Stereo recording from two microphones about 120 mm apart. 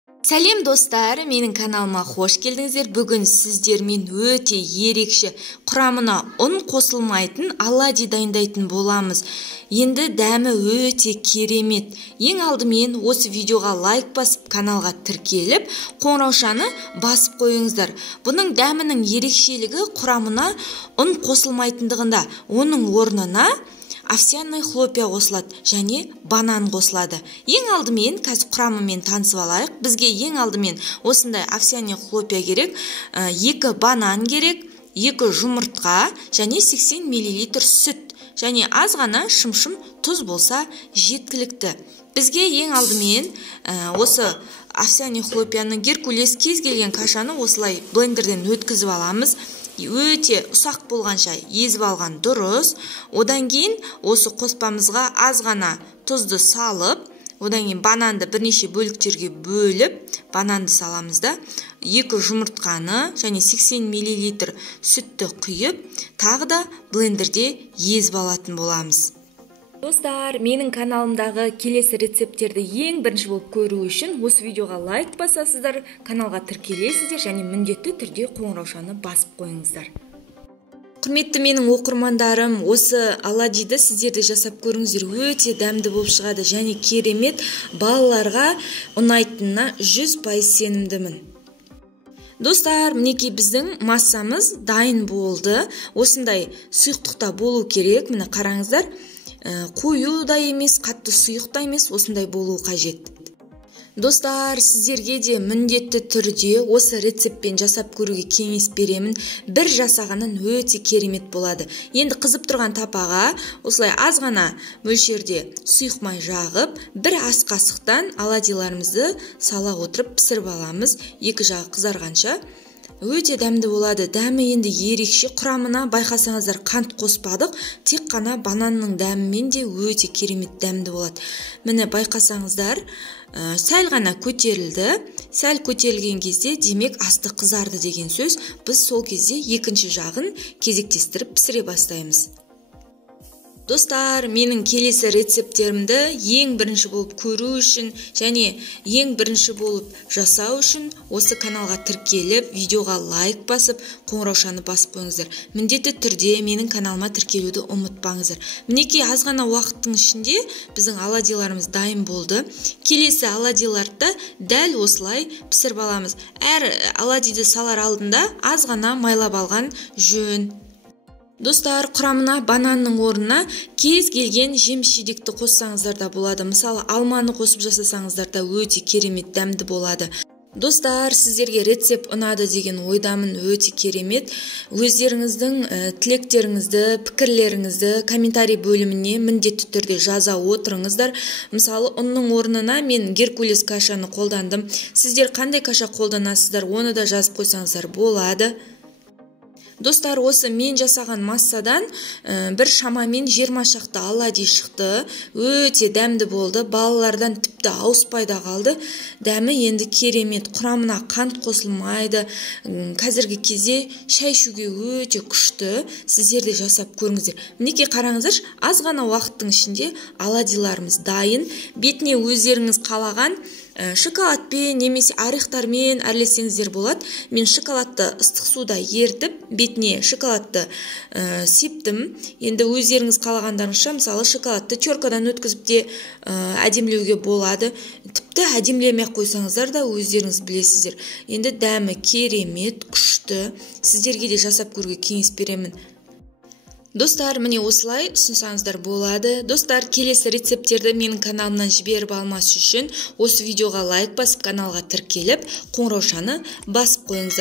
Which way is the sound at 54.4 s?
25° left (ahead or behind).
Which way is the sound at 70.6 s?
10° left (ahead or behind).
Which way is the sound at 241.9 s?
50° left (ahead or behind).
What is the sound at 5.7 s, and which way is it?
A woman's voice, 25° left (ahead or behind).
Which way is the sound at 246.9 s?
45° left (ahead or behind).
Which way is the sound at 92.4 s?
50° left (ahead or behind).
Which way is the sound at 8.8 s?
30° left (ahead or behind).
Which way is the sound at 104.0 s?
35° left (ahead or behind).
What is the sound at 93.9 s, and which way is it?
A woman's voice, 45° left (ahead or behind).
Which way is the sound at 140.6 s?
45° left (ahead or behind).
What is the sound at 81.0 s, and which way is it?
A woman's voice, 50° left (ahead or behind).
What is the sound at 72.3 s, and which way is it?
Speech, 35° left (ahead or behind).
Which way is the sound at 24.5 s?
40° left (ahead or behind).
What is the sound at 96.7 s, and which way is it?
A woman's voice, 30° left (ahead or behind).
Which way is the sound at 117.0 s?
40° left (ahead or behind).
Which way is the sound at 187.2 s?
50° left (ahead or behind).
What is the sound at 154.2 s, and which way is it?
A woman's voice, 45° left (ahead or behind).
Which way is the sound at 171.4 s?
50° left (ahead or behind).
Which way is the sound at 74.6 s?
10° left (ahead or behind).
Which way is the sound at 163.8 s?
45° left (ahead or behind).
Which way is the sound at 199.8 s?
35° left (ahead or behind).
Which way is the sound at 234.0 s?
35° left (ahead or behind).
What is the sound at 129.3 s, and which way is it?
A woman's voice, 45° left (ahead or behind).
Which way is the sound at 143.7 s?
50° left (ahead or behind).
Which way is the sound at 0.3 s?
40° left (ahead or behind).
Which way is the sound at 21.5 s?
40° left (ahead or behind).